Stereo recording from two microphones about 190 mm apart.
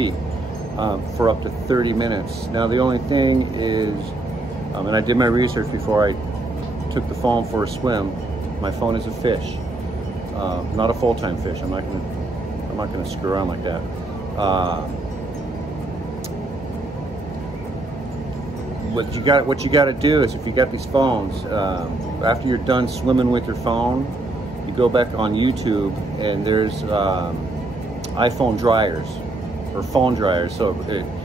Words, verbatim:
um, for up to thirty minutes. Now the only thing is, um, and I did my research before I took the phone for a swim, my phone is a fish, uh, not a full-time fish. I'm not gonna, I'm not gonna screw around like that. Uh, what you got, what you got to do is, if you got these phones, um, after you're done swimming with your phone, you go back on YouTube, and there's um, iPhone dryers or phone dryers. So it,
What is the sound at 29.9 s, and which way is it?
Speech, 25° right (ahead or behind).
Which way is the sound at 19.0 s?
25° right (ahead or behind).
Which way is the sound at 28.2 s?
25° right (ahead or behind).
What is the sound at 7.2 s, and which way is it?
Speech, 20° right (ahead or behind).